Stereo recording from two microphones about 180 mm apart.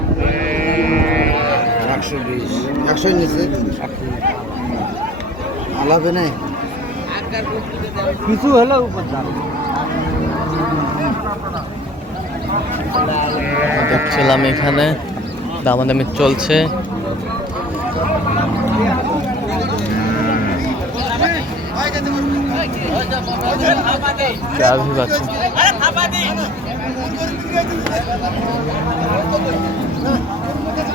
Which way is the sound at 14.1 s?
Centre (ahead or behind).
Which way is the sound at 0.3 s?
50° right (ahead or behind).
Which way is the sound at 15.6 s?
10° left (ahead or behind).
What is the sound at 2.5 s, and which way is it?
Speech, 40° right (ahead or behind).